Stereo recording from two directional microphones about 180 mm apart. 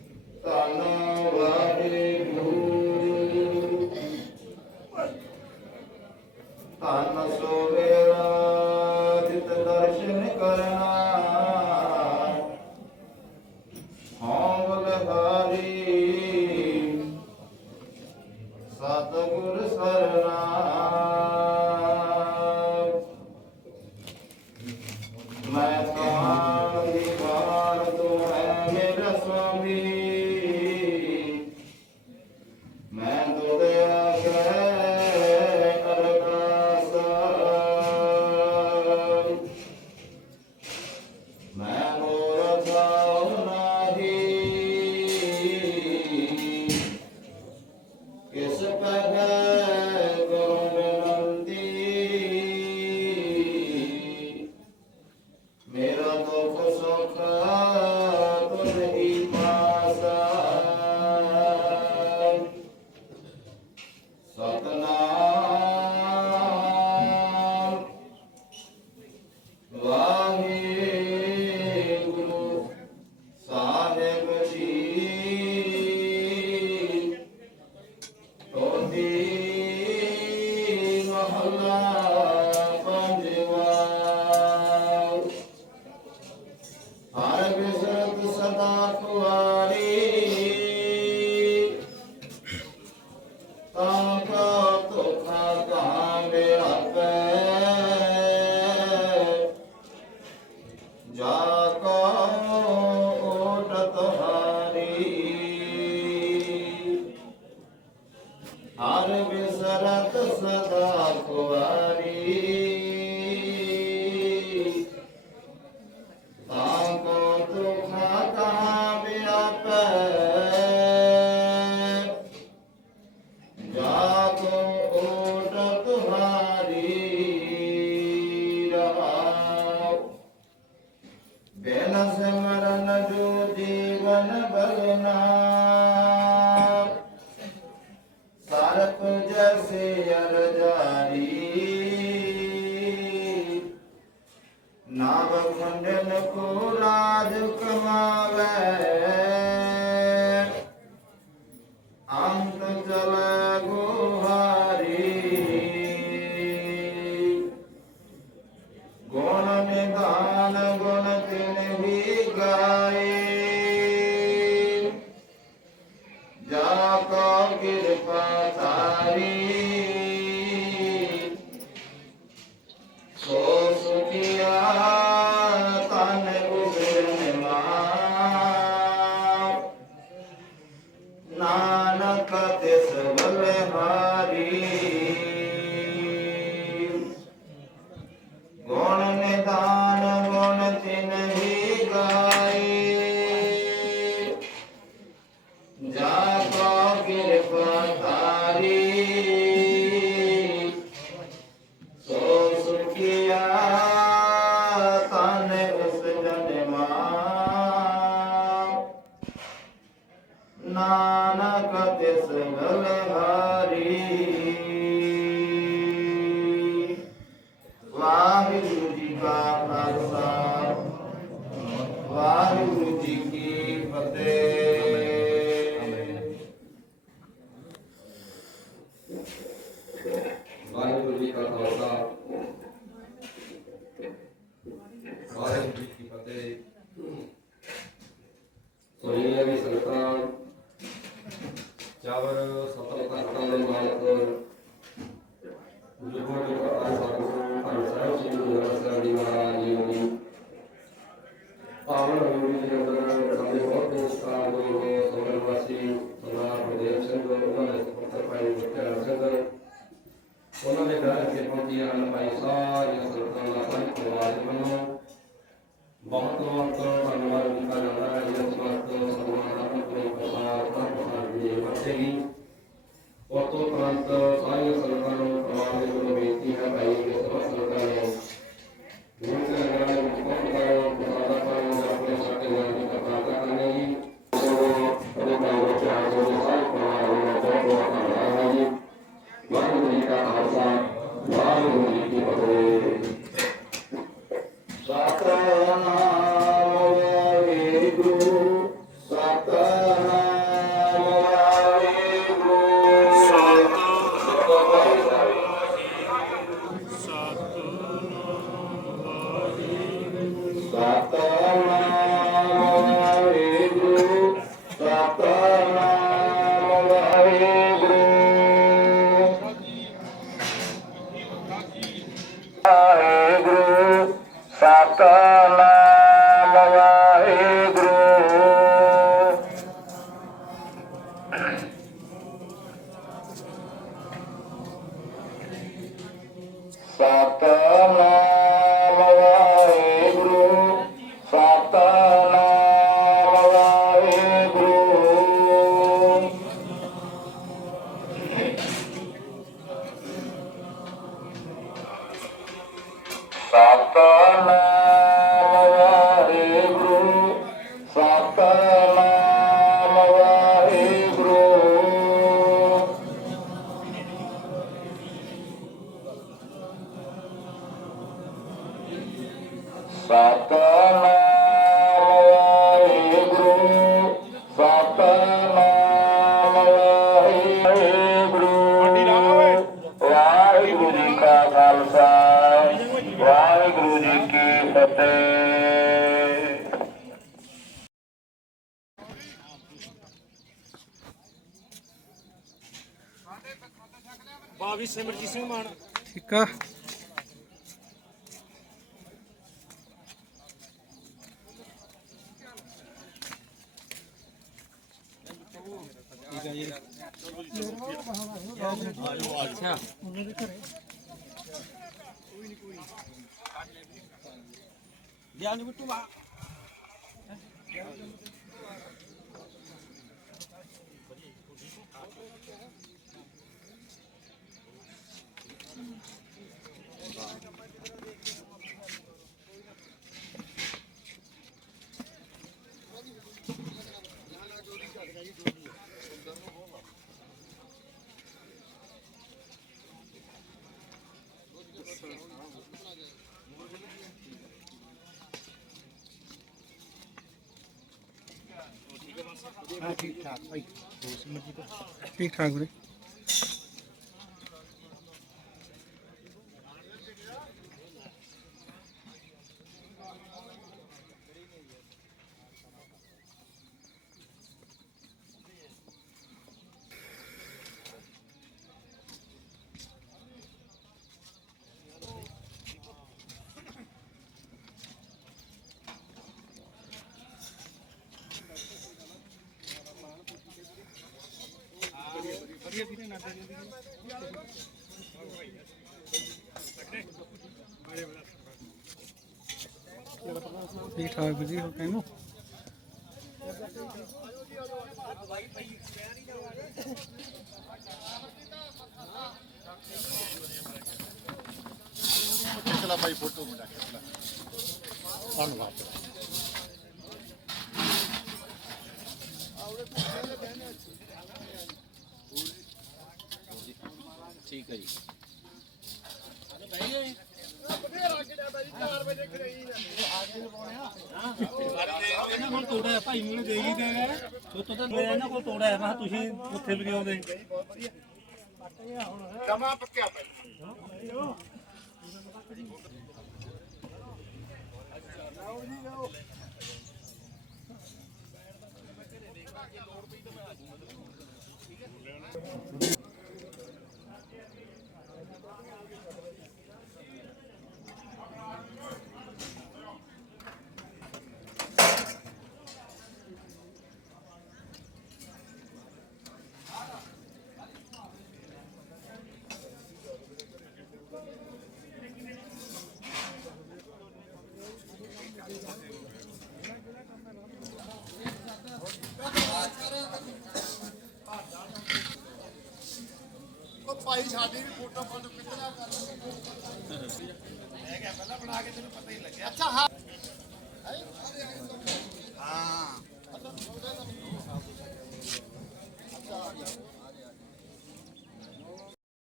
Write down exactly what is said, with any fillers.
ਧਨ ਸੋਵੇਰਾ ਤਿਤ ਦਰਸ਼ਨ ਕਰਨਾ ਹਉ ਬਲਹਾਰੀ ਸਤਿਗੁਰ ਸਰਨਾ ਮੈਂ ਤੁਹਾਡੀ ਬਾਣ ਤੂੰ ਹੈ ਮੇਰਾ ਸੁਆਮੀ ਮੈਂ ਦੁਦਿਆ ਕਹਿ ਹਰ ਬਿਸਰਤ ਸਦਾ ਕੁਵਾਰੀ ਤਾਂ ਕੋ ਤੁਖਾ ਕਹਾਂ ਵਿਆਪੈ ਜਾ ਕੋ ਓਟ ਤੁਹਾਰੀ ਰਹਾਉ ਬਿਨ ਸਿਮਰਨ ਜੋ ਜੀਵਨ ਬਲਨਾ ਸਰਪ ਜੈਸੇ ਅਰਜਾਰੀ ਨਾਵ ਖੰਡਨ ਕੋ ਰਾਜ ਕਮਾਵੈ ਅੰਤ ਚਲੈ ਗੁਹਾਰੀ ਗੁਣ ਨਿਧਾਨ ਗੁਣ ਤਿਨ ਹੀ ਗਾਏ ਜਾ ਕੋ ਕਿਰਪਾ ਤਾਰੀ ਸੋ ਸੁਖਿਆ ਤਨ ਉਗਰਨ ਮਾਰ ਨਾਨਕ ਤਿਸ ਬਲਿਹਾਰੀ ਗੁਣ ਨਿਧਾਨ ਗੁਣ ਤਿਨ ਹੀ ਗਾਏ ਜਾ ਕੋ ਕਿਰਪਾ ਤਾਰੀ ਸੋ ਸੁਖਿਆ ਤਨ ਉਸਰਨ ਮਾਰ ਨਾਨਕ ਤਿਸ ਬਲਿਹਾਰੀ ਵਾਹਿਗੁਰੂ ਜੀ ਕਾ ਖਾਲਸਾ ਵਾਹਿਗੁਰੂ ਜੀ ਕੀ ਫਤਿਹ। ਵਾਹਿਗੁਰੂ ਜੀ ਕਾ ਖਾਲਸਾ ਵਾਹਿਗੁਰੂ ਜੀ ਕੀ ਫਤਿਹ। ਸੋਈਆਂ ਵੀ ਸੰਗਤਾਂ ਚਾਵਰ ਸਤਲ ਕਰਤਾਂ ਦੇ ਮਾਲਕ ਜੁਗੋ ਜੁਗ ਆਏ ਸਤਿਗੁਰੂ ਧੰਨ ਸਾਹਿਬ ਜੀ ਗੁਰਦਾਸਪੁਰ ਮਹਾਰਾਜ ਜੀ ਨੂੰ ਪਾਵਨ ਹਜ਼ੂਰੀ ਦੇ ਅੰਦਰ ਸਾਡੇ ਬਹੁਤ ਦੋਸਤਾਂ ਜੋ ਸੋਹਣ ਵਾਸੀ ਸਰਦਾਰ ਬਲਦੇਵ ਸਿੰਘ ਉਹਨਾਂ ਦੇ ਪੁੱਤਰ ਭਾਈ ਗੁਰਚਰਨ ਸਿੰਘ ਉਹਨਾਂ ਦੇ ਘਰ ਕੇ ਪਹੁੰਚੀਆਂ ਹਨ ਭਾਈ ਸਾਰੀਆਂ ਸੰਗਤਾਂ ਦਾ ਪੰਜ ਪਰਿਵਾਰ ਵੱਲੋਂ ਬਹੁਤ ਬਹੁਤ ਧੰਨਵਾਦ ਕੀਤਾ ਜਾਂਦਾ ਹੈ। ਜਿਸ ਵਕਤ ਸਨਮਾਨ ਕੋਈ ਪ੍ਰਸਾਦ ਪ੍ਰਸਾਦ ਦੀ ਵਰਤੇਗੀ ਉਸ ਤੋਂ ਉਪਰੰਤ ਸਾਰੀਆਂ ਸੰਗਤਾਂ ਨੂੰ ਪਰਿਵਾਰ ਦੇ ਵੱਲੋਂ ਬੇਨਤੀ ਹੈ ਭਾਈ ਕਿ ਸਭ ਸੰਗਤਾਂ ਨੇ ਗੁਰੂ ਕੇ ਲੰਗਰਾਂ ਵਿੱਚ ਪਹੁੰਚ ਕਰੋ ਪ੍ਰਸਾਦਾ ਪਾਓ ਆਪਣੇ ਸਾਡੇ ਨਾਲ ਦੀ ਪ੍ਰਾਰਥਨਾ ਕਰਨੀ ਜੀ। ਉਹਦੇ ਨਾਲ ਬੱਚਿਆਂ ਦੇ ਸਾਰੇ ਪਰਿਵਾਰ ਨੂੰ ਬਹੁਤ ਬਹੁਤ ਧੰਨਵਾਦ ਹੈ ਜੀ। ਵਾਹਿਗੁਰੂ ਜੀ ਕਾ ਖਾਲਸਾ ਵਾਹਿਗੁਰੂ ਜੀ ਕੀ ਫਤਿਹ। ਸਤਿਨਾਮ ਵਾਹਿਗੁਰੂ ਬਾਵੀ ਸਿਮਰਜੀਤ ਸਿੰਘ ਮਾਨ ਠੀਕ ਆ अच्छा ज्ञान बिट्टू बा ठीक ठाक भाई ठीक ठाक भाई ठीक ठाक जी हो कहूँ चला भाई फोटो में धन्यवाद ठीक है जी ਇਹਨਾਂ ਕੋਲ ਤੋੜਾ ਭਾਈ ਮੈਨੂੰ ਦੇ ਹੀ ਦੇਗਾ ਸੋਤੋਂ ਤਾਂ ਮੈਂ ਇਹਨਾਂ ਕੋਲ ਤੋੜਾ ਹੈ ਮੈਂ ਤੁਸੀਂ ਉੱਥੇ ਵੀ ਆਉਂਦੇ ਜਮਾ ਪੱਕਿਆ ਪਹਿਲਾਂ ਲਾਓ ਜੀ ਲਾਓ ਭਾਈ ਸਾਡੀ ਵੀ ਫੋਟੋ ਫੋਟੋ ਕਿੱਥੇ ਕਰ ਮੈਂ ਕਿਹਾ ਪਹਿਲਾਂ ਬਣਾ ਕੇ ਤੈਨੂੰ ਪਤਾ ਹੀ ਲੱਗਿਆ ਅੱਛਾ ਹਾਂ ਹਾਂ ਅੱਛਾ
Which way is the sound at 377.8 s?
25° left (ahead or behind).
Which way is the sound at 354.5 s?
30° left (ahead or behind).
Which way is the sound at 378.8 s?
15° left (ahead or behind).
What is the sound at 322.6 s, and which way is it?
Music, centre (ahead or behind).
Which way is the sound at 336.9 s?
45° left (ahead or behind).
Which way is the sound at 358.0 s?
40° left (ahead or behind).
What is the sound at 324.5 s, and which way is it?
Mantra, centre (ahead or behind).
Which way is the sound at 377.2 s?
35° left (ahead or behind).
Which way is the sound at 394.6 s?
15° left (ahead or behind).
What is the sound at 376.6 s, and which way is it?
Music, 35° left (ahead or behind).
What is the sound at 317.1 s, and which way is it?
Music, 45° left (ahead or behind).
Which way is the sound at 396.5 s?
15° right (ahead or behind).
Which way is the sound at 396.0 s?
5° left (ahead or behind).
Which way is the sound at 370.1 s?
35° left (ahead or behind).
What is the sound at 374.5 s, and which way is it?
Mantra, 35° left (ahead or behind).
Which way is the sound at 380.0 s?
25° left (ahead or behind).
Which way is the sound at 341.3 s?
40° left (ahead or behind).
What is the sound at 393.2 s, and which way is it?
Vehicle, centre (ahead or behind).